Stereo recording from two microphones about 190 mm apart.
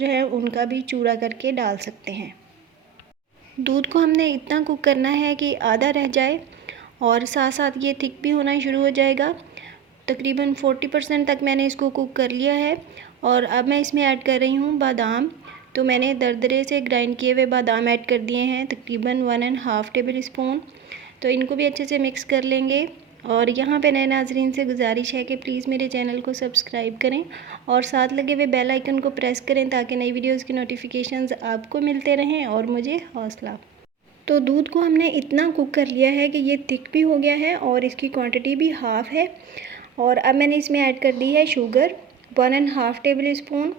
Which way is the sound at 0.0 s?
60° right (ahead or behind).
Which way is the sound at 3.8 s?
70° right (ahead or behind).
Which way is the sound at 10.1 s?
65° right (ahead or behind).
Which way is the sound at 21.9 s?
75° right (ahead or behind).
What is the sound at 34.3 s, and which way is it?
A woman's voice, 70° right (ahead or behind).